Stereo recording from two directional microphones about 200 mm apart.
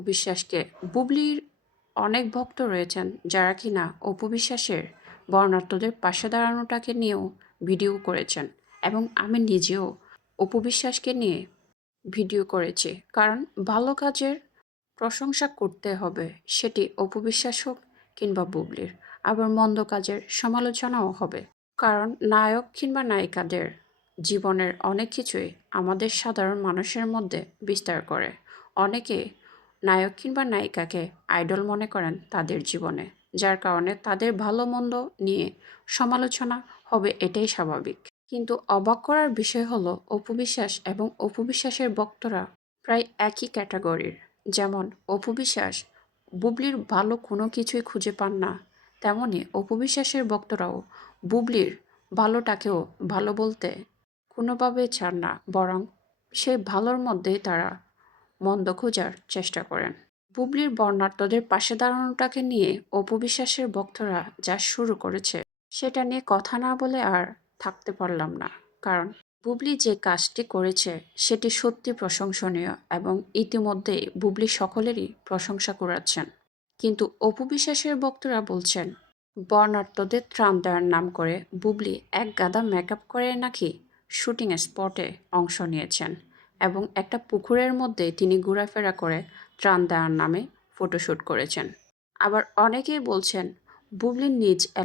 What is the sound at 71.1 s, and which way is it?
A woman's voice, 20° left (ahead or behind).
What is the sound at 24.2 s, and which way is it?
A woman's voice, 20° left (ahead or behind).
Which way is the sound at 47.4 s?
20° left (ahead or behind).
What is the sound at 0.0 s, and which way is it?
Speech, 20° left (ahead or behind).